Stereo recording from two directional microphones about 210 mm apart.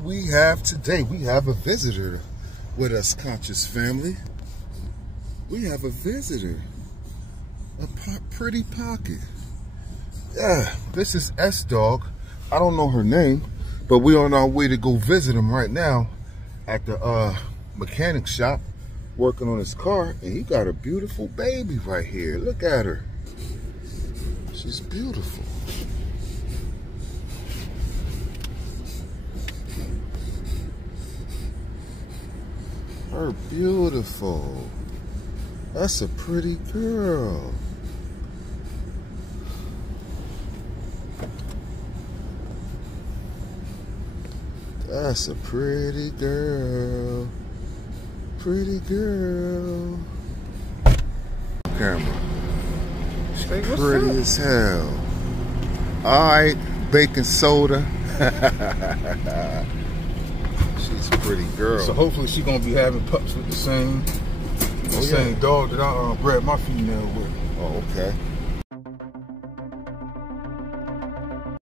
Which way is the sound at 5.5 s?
45° right (ahead or behind).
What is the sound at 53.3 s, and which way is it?
Speech, 10° right (ahead or behind).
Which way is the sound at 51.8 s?
10° right (ahead or behind).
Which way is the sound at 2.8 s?
55° right (ahead or behind).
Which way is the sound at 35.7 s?
20° left (ahead or behind).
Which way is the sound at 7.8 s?
50° right (ahead or behind).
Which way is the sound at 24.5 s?
15° left (ahead or behind).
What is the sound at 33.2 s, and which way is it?
Speech, 20° left (ahead or behind).